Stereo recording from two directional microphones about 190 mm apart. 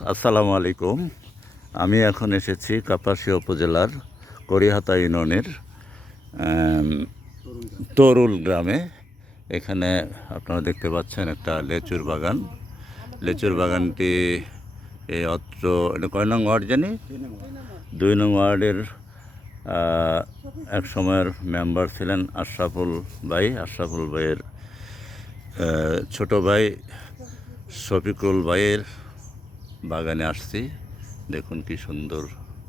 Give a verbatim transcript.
আসসালামু আলাইকুম। আমি এখন এসেছি কাপাসিয়া উপজেলার করিহাতা ইউনিয়নের তরুল গ্রামে। এখানে আপনারা দেখতে পাচ্ছেন একটা লেচুর বাগান। লেচুর বাগানটি এই অত্র কয় নং ওয়ার্ড জানি দুই নং ওয়ার্ডের এক সময়ের মেম্বার ছিলেন আশরাফুল ভাই। আশরাফুল ভাইয়ের ছোট ভাই শফিকুল ভাইয়ের বাগানে আসছি। দেখুন কি সুন্দর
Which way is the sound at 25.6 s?
Centre (ahead or behind).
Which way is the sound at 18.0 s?
10° left (ahead or behind).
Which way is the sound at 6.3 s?
15° right (ahead or behind).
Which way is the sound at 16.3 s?
5° right (ahead or behind).